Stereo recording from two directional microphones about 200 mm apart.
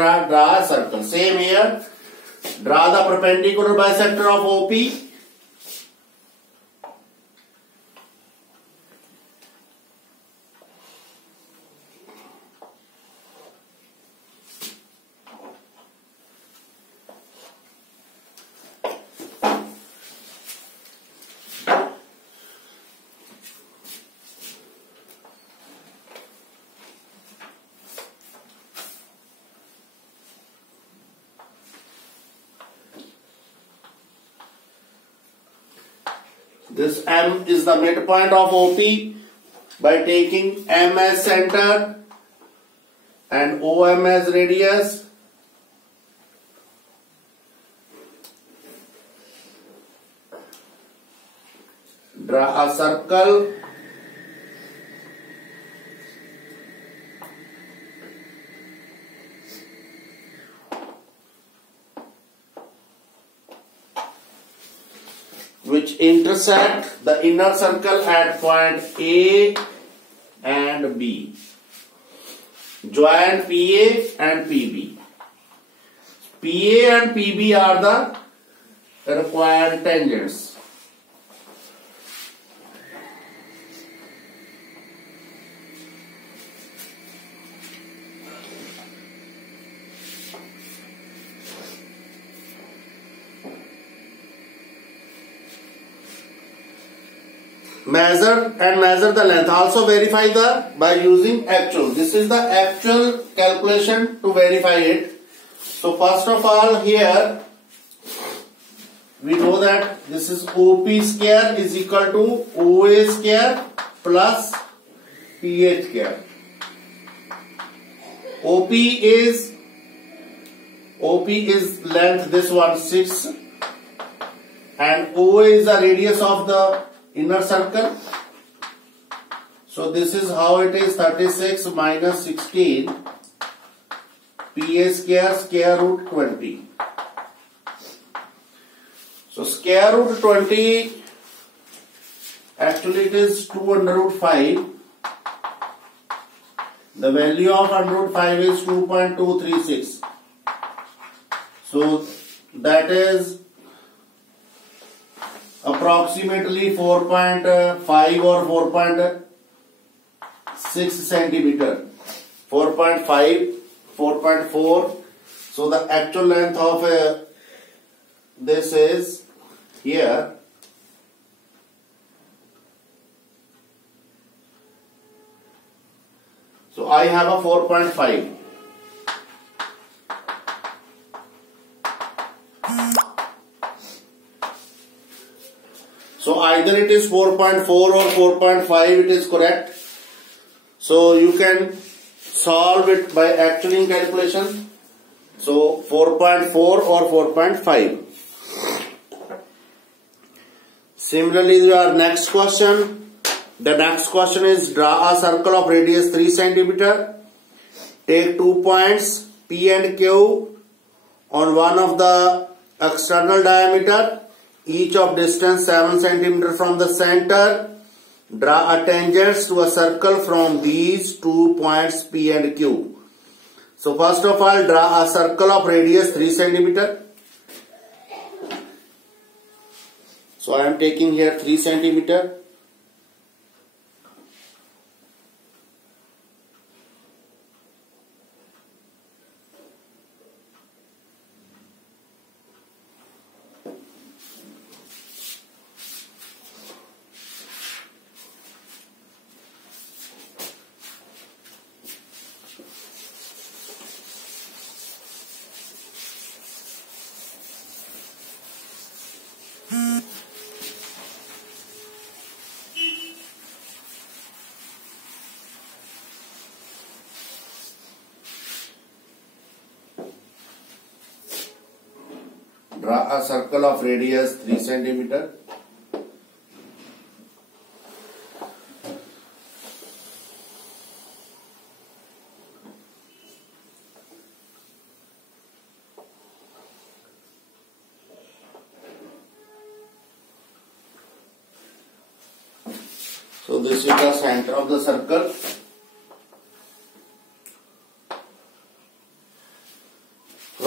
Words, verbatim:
Draw a circle. Same here. Draw the perpendicular bisector of O P. This M is the midpoint of O P. By taking M as center and O M as radius, draw a circle which intersect the inner circle at point A and B. Join P A and P B. P A and P B are the required tangents. Measure and measure the length. Also verify the by using actual. This is the actual calculation to verify it. So first of all, here we know that this is O P square is equal to O A square plus P A square. O P is O P is length, this one six, and O A is the radius of the inner circle. So this is how it is, thirty-six minus sixteen, P A square square root twenty. So square root twenty, actually it is two under root five. The value of under root five is two point two three six. So that is approximately four point five or four point six centimeter. four point five, four point four. So the actual length of a this is here. So I have a four point five. So either it is four point four or four point five, it is correct. So you can solve it by actually calculation. So four point four or four point five. Similarly, our next question. The next question is, draw a circle of radius three centimeters. Take two points P and Q on one of the external diameter, each of distance seven centimeters from the center. Draw a tangent to a circle from these two points P and Q. So first of all, draw a circle of radius three centimeters. So I am taking here three centimeters. Draw a circle of radius three centimeters. So this is the center of the circle.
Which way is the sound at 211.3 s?
15° right (ahead or behind).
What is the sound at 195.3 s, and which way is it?
Speech, 10° right (ahead or behind).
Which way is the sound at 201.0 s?
10° right (ahead or behind).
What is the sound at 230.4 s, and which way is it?
Speech, 25° right (ahead or behind).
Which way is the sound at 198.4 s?
20° right (ahead or behind).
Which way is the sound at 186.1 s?
30° right (ahead or behind).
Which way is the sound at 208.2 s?
15° right (ahead or behind).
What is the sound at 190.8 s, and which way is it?
Speech, 20° right (ahead or behind).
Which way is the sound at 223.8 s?
15° right (ahead or behind).